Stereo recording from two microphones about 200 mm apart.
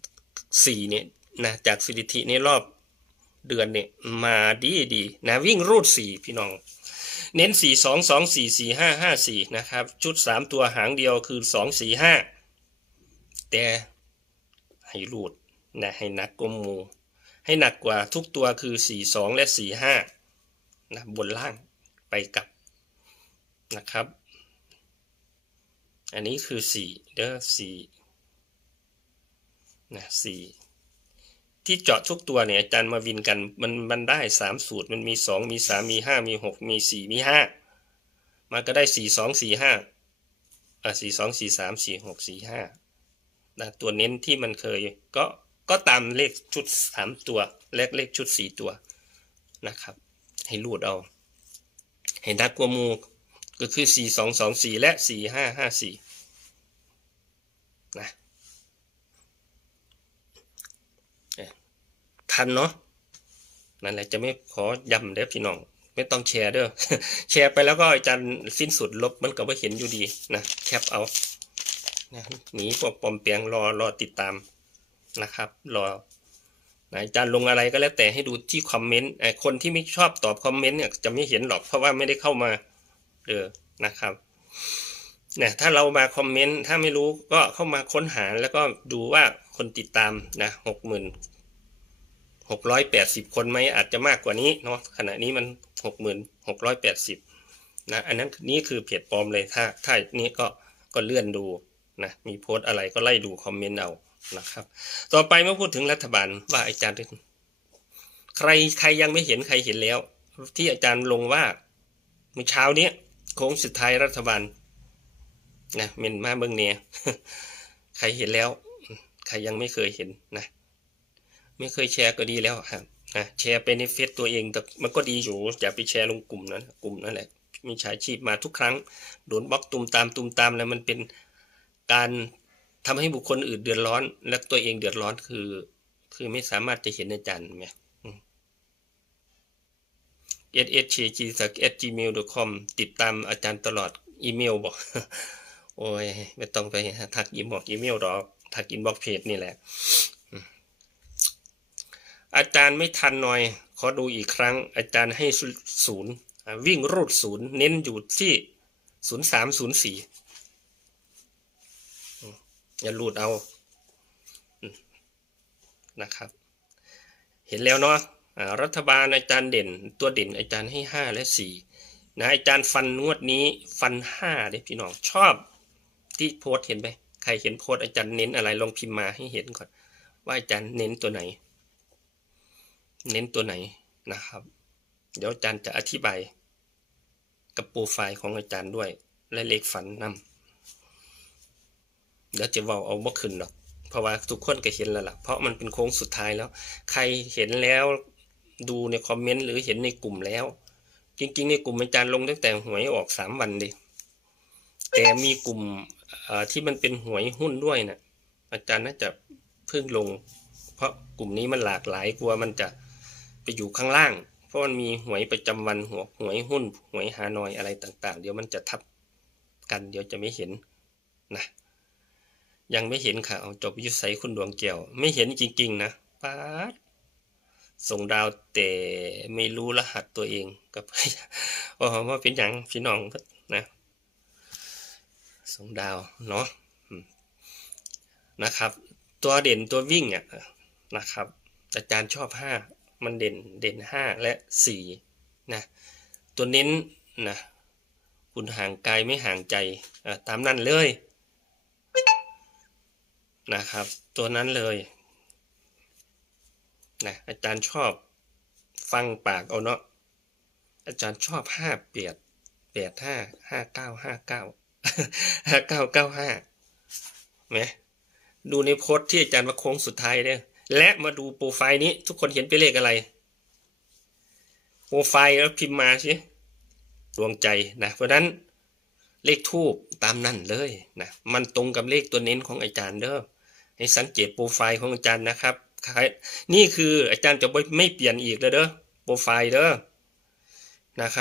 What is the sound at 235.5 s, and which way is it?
Speech, 5° right (ahead or behind).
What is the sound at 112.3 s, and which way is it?
Speech, 5° right (ahead or behind).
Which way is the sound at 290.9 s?
5° right (ahead or behind).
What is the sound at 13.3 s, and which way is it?
Speech, 5° right (ahead or behind).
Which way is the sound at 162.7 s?
10° right (ahead or behind).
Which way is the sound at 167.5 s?
5° right (ahead or behind).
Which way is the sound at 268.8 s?
10° right (ahead or behind).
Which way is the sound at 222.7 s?
Centre (ahead or behind).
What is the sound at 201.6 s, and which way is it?
Speech, 10° right (ahead or behind).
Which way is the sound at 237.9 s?
5° right (ahead or behind).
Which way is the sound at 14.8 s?
Centre (ahead or behind).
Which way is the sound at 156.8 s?
5° right (ahead or behind).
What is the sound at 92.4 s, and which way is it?
Speech, 10° right (ahead or behind).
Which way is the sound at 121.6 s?
5° right (ahead or behind).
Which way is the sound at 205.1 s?
5° right (ahead or behind).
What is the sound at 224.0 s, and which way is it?
Speech, 5° right (ahead or behind).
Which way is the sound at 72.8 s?
5° right (ahead or behind).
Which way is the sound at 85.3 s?
5° right (ahead or behind).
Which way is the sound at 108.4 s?
5° right (ahead or behind).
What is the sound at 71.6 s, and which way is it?
Crumpling, 35° left (ahead or behind).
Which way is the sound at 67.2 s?
10° right (ahead or behind).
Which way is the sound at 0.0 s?
5° right (ahead or behind).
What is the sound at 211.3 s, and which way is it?
Speech, 5° right (ahead or behind).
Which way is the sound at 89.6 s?
5° right (ahead or behind).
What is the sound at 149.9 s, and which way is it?
Sneeze, 10° right (ahead or behind).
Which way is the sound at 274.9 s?
5° right (ahead or behind).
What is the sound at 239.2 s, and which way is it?
Speech, 5° right (ahead or behind).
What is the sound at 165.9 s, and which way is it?
Speech, 5° right (ahead or behind).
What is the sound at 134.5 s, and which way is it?
Speech, 5° right (ahead or behind).